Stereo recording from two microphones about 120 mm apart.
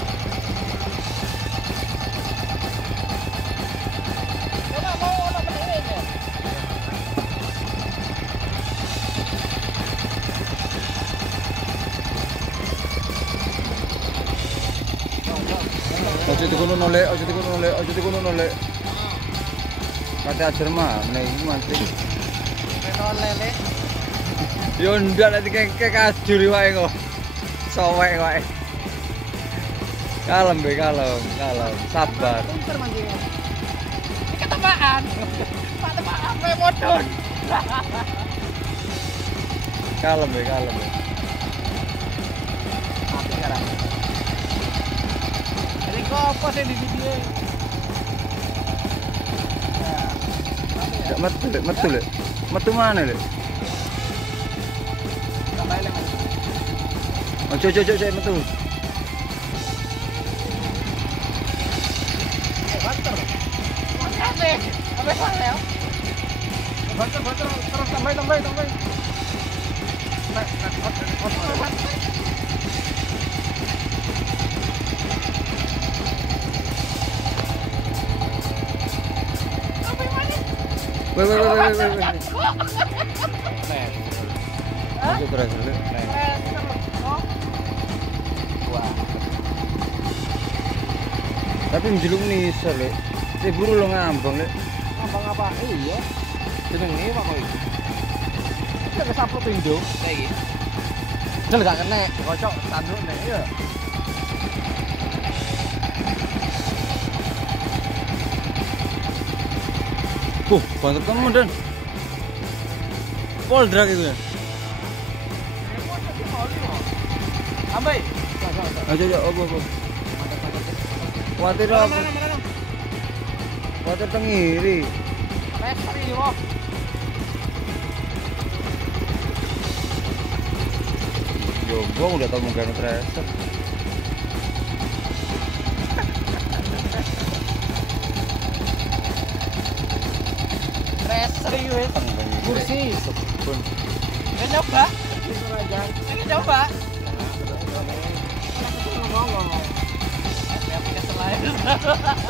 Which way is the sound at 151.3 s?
15° right (ahead or behind).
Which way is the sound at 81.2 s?
30° right (ahead or behind).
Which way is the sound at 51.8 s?
15° right (ahead or behind).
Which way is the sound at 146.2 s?
25° right (ahead or behind).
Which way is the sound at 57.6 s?
5° right (ahead or behind).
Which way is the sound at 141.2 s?
25° right (ahead or behind).